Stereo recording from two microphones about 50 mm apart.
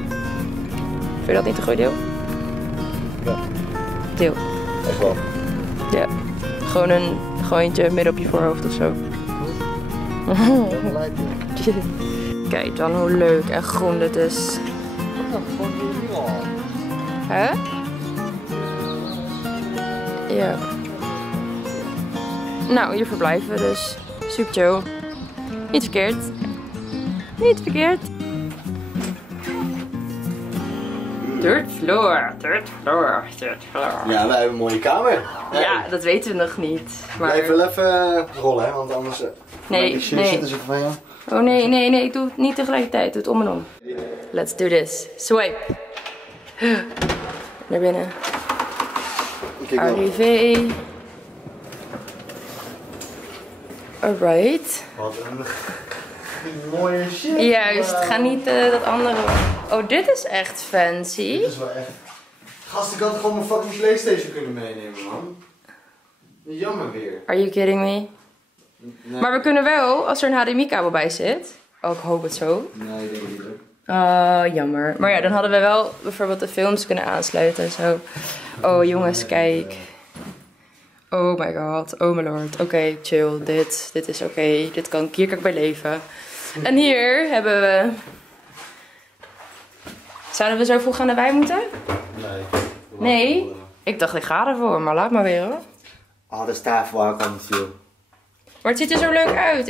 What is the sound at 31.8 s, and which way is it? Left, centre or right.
Speech, centre.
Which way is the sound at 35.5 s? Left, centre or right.
Centre.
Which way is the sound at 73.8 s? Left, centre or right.
Left.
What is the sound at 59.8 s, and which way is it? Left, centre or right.
A woman's voice, centre.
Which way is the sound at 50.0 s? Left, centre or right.
Centre.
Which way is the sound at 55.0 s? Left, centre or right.
Left.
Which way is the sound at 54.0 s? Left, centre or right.
Left.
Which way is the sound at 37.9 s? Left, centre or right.
Left.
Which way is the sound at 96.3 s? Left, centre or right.
Left.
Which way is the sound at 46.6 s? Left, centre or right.
Centre.